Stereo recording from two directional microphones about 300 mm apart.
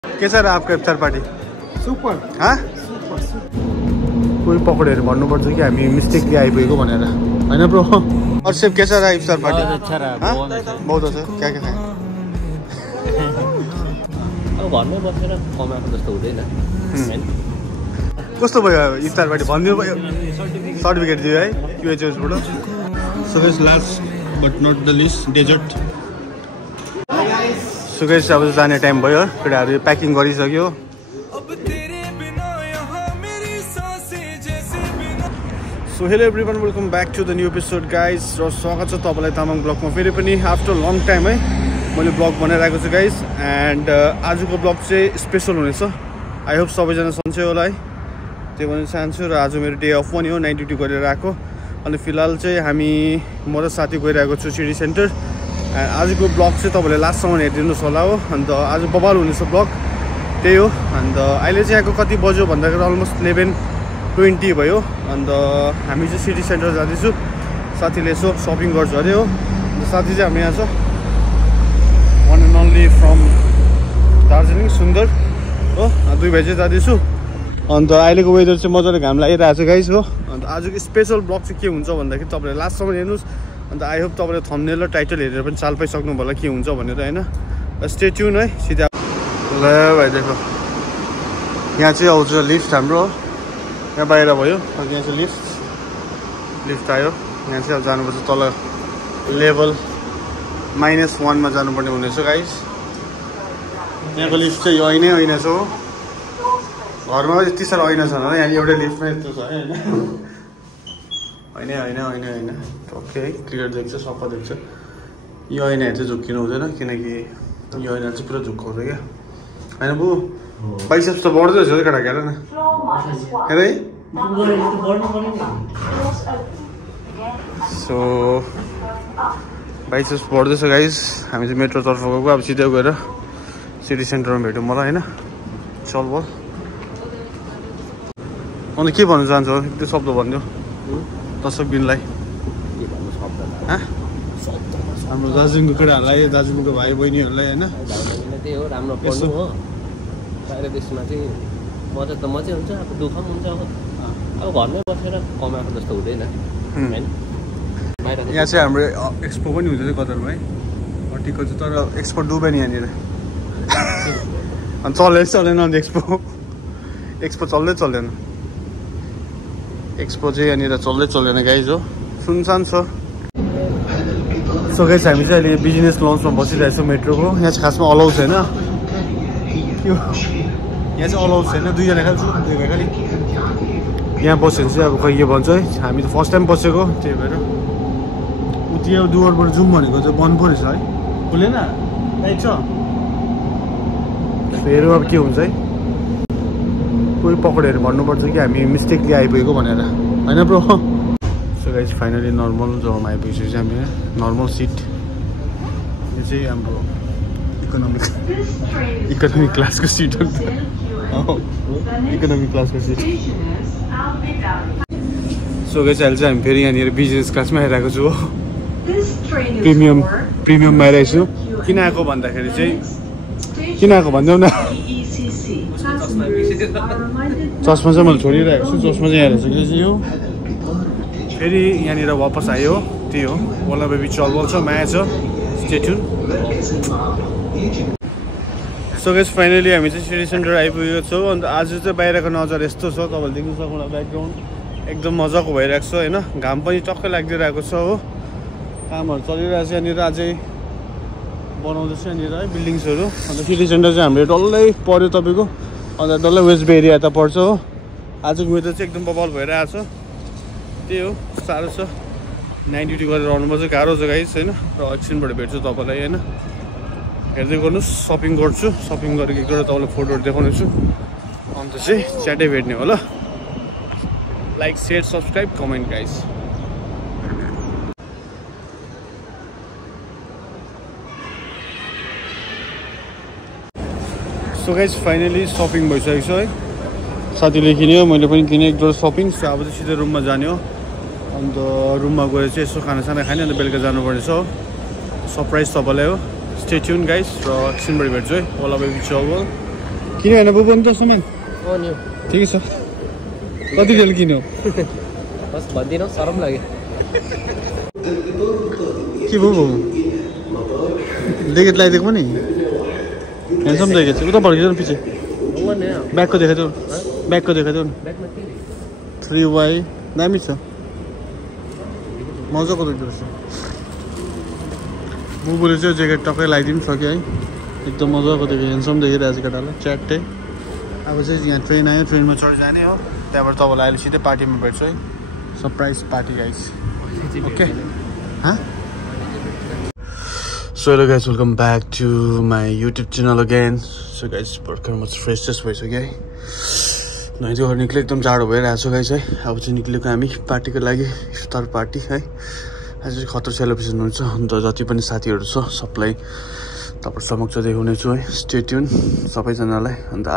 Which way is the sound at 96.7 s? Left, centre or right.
Centre.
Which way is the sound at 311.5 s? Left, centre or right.
Centre.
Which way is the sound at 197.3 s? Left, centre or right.
Centre.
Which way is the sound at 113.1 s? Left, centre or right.
Centre.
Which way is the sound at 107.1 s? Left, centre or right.
Centre.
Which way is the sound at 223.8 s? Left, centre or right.
Centre.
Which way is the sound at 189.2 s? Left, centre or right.
Centre.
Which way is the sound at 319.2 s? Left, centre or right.
Centre.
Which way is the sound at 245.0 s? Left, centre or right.
Centre.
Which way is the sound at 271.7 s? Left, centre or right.
Centre.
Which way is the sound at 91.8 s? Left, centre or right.
Centre.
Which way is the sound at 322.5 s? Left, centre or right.
Centre.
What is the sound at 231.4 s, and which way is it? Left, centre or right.
A man's voice, centre.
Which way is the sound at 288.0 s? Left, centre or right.
Centre.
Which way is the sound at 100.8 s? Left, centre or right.
Centre.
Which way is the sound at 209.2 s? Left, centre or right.
Centre.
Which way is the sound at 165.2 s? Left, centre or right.
Centre.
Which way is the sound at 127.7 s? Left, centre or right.
Centre.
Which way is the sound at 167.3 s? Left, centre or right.
Centre.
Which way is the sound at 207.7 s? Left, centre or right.
Centre.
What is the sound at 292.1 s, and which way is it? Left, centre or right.
Speech, centre.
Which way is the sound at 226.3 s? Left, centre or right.
Centre.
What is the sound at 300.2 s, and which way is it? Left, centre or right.
A man's voice, right.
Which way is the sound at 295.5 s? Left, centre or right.
Centre.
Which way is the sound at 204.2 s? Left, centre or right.
Centre.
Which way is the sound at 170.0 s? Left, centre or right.
Centre.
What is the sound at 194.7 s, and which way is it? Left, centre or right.
A man's voice, centre.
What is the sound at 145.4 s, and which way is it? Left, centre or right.
Speech, centre.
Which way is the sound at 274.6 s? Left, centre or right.
Centre.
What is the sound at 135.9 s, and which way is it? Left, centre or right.
Speech, centre.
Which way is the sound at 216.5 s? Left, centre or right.
Right.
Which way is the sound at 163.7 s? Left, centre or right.
Centre.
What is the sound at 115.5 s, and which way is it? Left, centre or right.
Speech, centre.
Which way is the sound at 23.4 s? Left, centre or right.
Centre.